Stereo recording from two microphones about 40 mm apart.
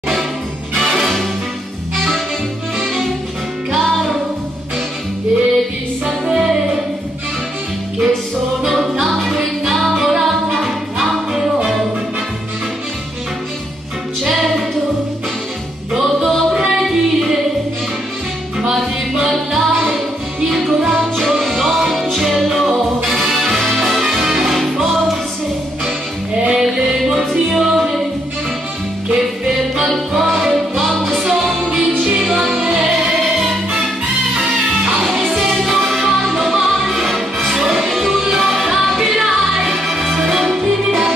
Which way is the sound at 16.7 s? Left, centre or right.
Centre.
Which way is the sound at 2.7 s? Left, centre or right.
Centre.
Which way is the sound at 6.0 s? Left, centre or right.
Centre.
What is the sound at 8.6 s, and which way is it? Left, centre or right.
Music, centre.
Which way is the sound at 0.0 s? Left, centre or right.
Centre.